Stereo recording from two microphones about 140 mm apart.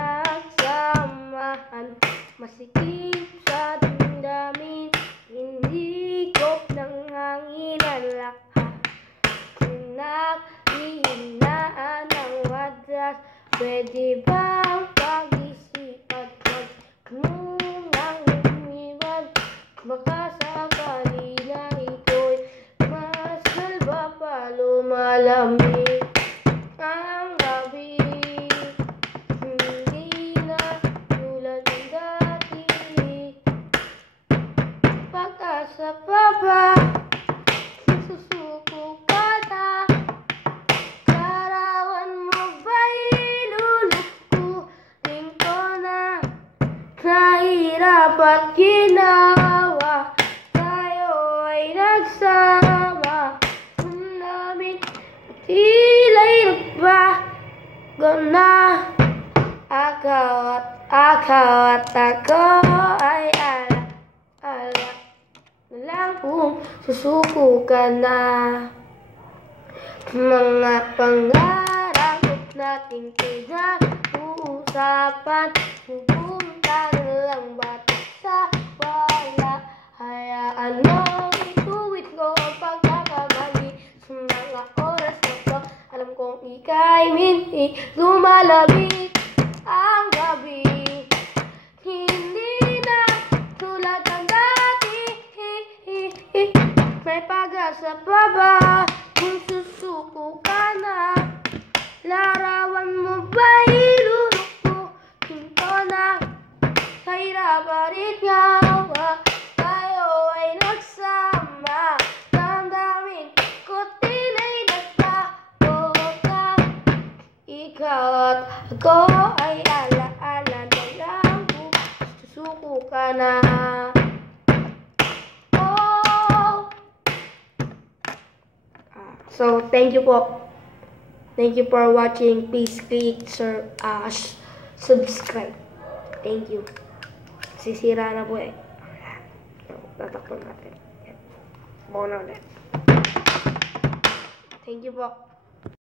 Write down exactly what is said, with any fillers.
Samahan, masikip sa damdamin, hinihigop ng hangin at lakha. Pinaghihinaan ng wadas, pwede bang pag-isip at magmunang umiwan? Baka sakali na ito'y mas kalba pa lumalamig ang gabi. Hindi na tulad ng dati, pag-asa pa ba? Susuko ka na, larawan mo ba'y lulukurin ko na? Sa hirap at ginawa, tayo ay nagsama. Ang namin tila'y nagbago na. Akaw at akaw at ako ay ala-ala na lang kung susuko ka na. Mga pangarap nating pinag-uusapan, pupunta na lang bata sa wala. Hayaan mo ituwid ko ang pagkakamali sa mga oras na to. Alam kong ika'y minti lumalamig ang gabi. Hindi na tulad ng dati, may pag-asa pa ba? Kung susuko ka na, larawan mo ba'y lulukurin ko na? Sa hirap at yawa, tayo ay nagsama. Damdamin ko tila'y nagbago ka. Ikaw at ako ay ala-ala na lang kung susuko ka na. So, thank you po. Thank you for watching. Please click sir, uh, subscribe. Thank you. Sisira na po eh. So, tatakpan natin. Buo na ulit. Thank you po.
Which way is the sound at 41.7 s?
10° left (ahead or behind).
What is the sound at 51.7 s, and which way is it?
Child singing, 15° left (ahead or behind).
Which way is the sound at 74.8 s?
15° left (ahead or behind).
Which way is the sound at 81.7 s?
15° left (ahead or behind).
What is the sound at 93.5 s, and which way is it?
Child singing, 15° left (ahead or behind).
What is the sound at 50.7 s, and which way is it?
Female singing, 15° left (ahead or behind).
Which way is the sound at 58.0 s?
5° left (ahead or behind).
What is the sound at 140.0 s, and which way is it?
Speech, 5° left (ahead or behind).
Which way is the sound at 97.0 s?
10° left (ahead or behind).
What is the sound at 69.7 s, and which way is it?
Speech, 10° left (ahead or behind).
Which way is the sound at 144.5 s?
10° left (ahead or behind).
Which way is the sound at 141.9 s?
5° left (ahead or behind).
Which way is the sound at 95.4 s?
15° left (ahead or behind).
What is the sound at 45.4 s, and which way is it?
Child singing, 10° left (ahead or behind).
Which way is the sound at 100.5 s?
10° left (ahead or behind).